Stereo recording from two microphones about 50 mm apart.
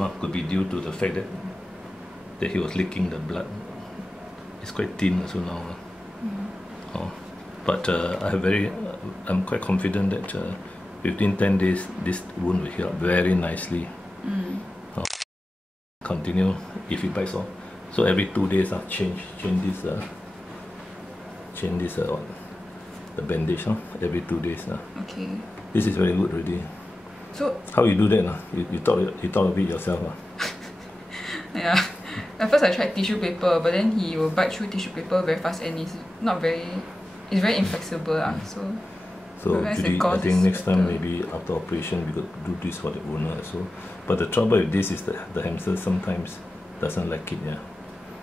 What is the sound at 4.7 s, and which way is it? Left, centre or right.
A man's voice, centre.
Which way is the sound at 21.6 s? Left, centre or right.
Left.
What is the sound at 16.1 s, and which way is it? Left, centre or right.
Speech, left.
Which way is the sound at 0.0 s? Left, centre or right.
Centre.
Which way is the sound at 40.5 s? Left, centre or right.
Left.